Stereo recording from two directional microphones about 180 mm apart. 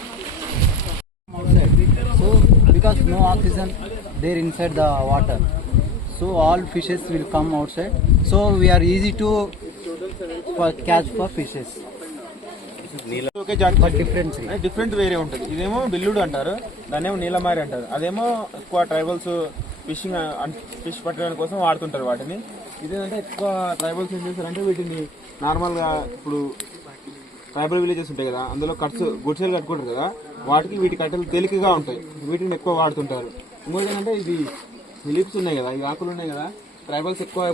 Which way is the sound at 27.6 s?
20° left (ahead or behind).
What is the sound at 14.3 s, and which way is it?
Speech, centre (ahead or behind).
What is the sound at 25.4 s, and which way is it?
Speech, 15° left (ahead or behind).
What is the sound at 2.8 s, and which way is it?
Speech, 10° right (ahead or behind).